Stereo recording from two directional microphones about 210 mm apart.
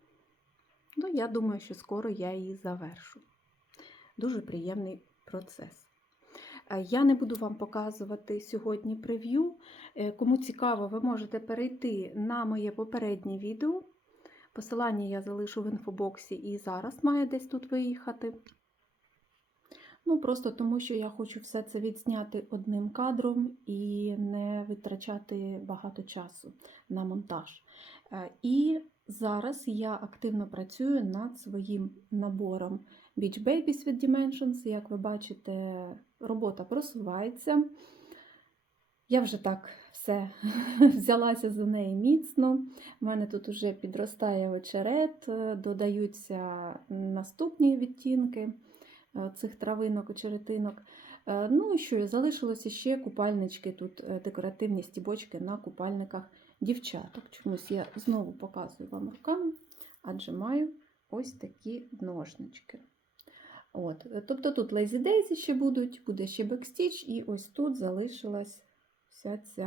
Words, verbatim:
Ну, я думаю, що скоро я її завершу. Дуже приємний процес. Я не буду вам показувати сьогодні прев'ю. Кому цікаво, ви можете перейти на моє попереднє відео. Посилання я залишу в інфобоксі і зараз має десь тут виїхати. Ну, просто тому, що я хочу все це відзняти одним кадром і не витрачати багато часу на монтаж. І зараз я активно працюю над своїм набором Beach Babies від Dimensions. Як ви бачите, робота просувається. Я вже так все взялася за неї міцно. У мене тут уже підростає очерет, додаються наступні відтінки цих травинок, очеретинок. Ну і що, залишилося ще купальнички, тут декоративні стібочки на купальниках дівчаток. Чомусь я знову показую вам руками, адже маю ось такі ножнички. От. Тобто тут Lazy Daisy ще будуть, буде ще бекстіч, і ось тут залишилась вся ця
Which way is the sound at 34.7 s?
35° right (ahead or behind).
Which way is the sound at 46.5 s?
35° right (ahead or behind).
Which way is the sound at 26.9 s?
35° right (ahead or behind).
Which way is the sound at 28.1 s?
25° right (ahead or behind).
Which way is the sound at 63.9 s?
40° right (ahead or behind).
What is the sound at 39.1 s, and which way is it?
A woman's voice, 40° right (ahead or behind).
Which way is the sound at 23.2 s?
35° right (ahead or behind).